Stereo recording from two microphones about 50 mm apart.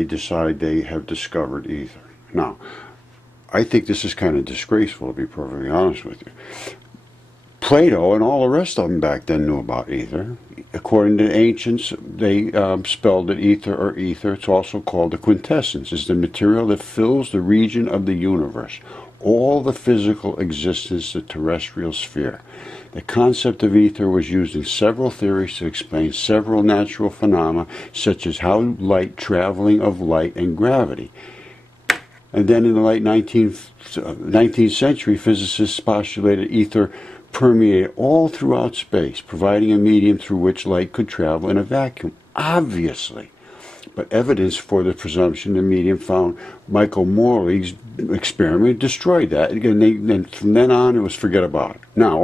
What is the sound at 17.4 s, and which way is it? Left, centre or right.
Speech, centre.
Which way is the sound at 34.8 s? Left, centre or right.
Centre.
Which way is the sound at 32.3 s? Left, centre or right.
Centre.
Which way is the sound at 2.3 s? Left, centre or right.
Left.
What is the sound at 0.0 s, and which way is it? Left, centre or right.
Speech, centre.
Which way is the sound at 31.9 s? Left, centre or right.
Centre.